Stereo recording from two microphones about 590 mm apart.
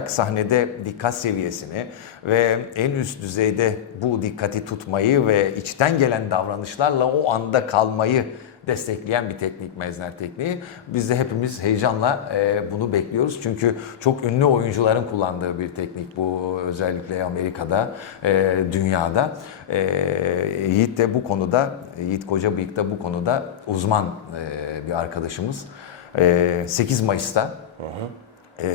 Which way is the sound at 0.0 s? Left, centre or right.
Left.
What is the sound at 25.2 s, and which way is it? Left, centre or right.
Speech, left.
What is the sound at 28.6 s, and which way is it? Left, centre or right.
Speech, left.